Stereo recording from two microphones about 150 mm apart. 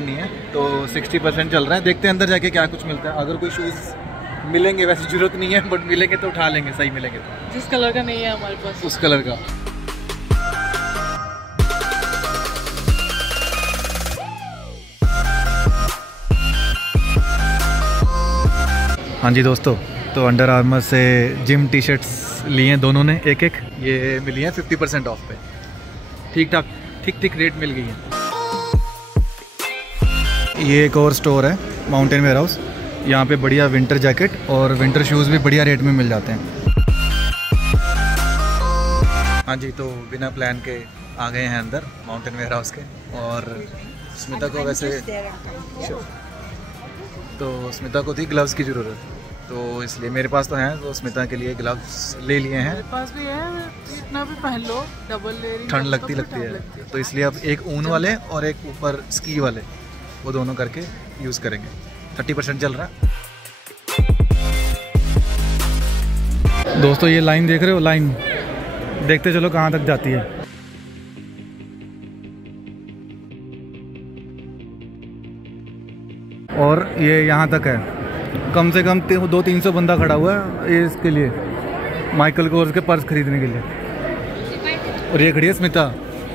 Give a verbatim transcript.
नहीं है तो सिक्सटी परसेंट चल रहा है। देखते हैं अंदर जाके क्या कुछ मिलता है। अगर कोई शूज़ मिलेंगे, वैसे जरूरत नहीं है बट मिलेंगे तो उठा लेंगे, सही मिलेंगे तो। जिस कलर का नहीं है हमारे पास उस कलर का। हाँ जी दोस्तों, तो अंडर आर्मर से जिम टी शर्ट्स लिए हैं दोनों ने एक एक। ये मिली हैं फिफ्टी परसेंट ऑफ पे, ठीक ठाक ठीक ठीक रेट मिल गई है। ये एक और स्टोर है माउंटेन वेयर हाउस, यहाँ पे बढ़िया विंटर जैकेट और विंटर शूज़ भी बढ़िया रेट में मिल जाते हैं। हाँ जी, तो बिना प्लान के आ गए हैं अंदर माउंटेन वेयर हाउस के। और स्मिता को वैसे तो स्मिता को थी ग्लव्स की ज़रूरत, तो इसलिए मेरे पास तो हैं, तो स्मिता के लिए ग्लव्स ले लिए हैं। मेरे पास भी है, इतना भी पहन लो, डबल लेयरिंग, ठंड लगती लगती है, है तो इसलिए अब एक ऊन वाले और एक ऊपर स्की वाले, वो दोनों करके यूज़ करेंगे। थर्टी परसेंट चल रहा है। दोस्तों ये लाइन देख रहे हो, लाइन देखते चलो कहाँ तक जाती है। और ये यहाँ तक है, कम से कम दो तीन सौ बंदा खड़ा हुआ है ये इसके लिए, माइकल कोर्स के पर्स खरीदने के लिए। और ये खड़ी है स्मिता,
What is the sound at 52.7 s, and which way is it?
Speech, 20° left (ahead or behind).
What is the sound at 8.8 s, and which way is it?
Speech, 30° left (ahead or behind).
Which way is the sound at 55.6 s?
Centre (ahead or behind).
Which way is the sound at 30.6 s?
Centre (ahead or behind).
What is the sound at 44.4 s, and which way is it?
Speech, centre (ahead or behind).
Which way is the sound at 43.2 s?
Centre (ahead or behind).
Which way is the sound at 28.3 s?
Centre (ahead or behind).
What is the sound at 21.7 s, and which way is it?
Speech, 15° left (ahead or behind).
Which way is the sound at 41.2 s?
Centre (ahead or behind).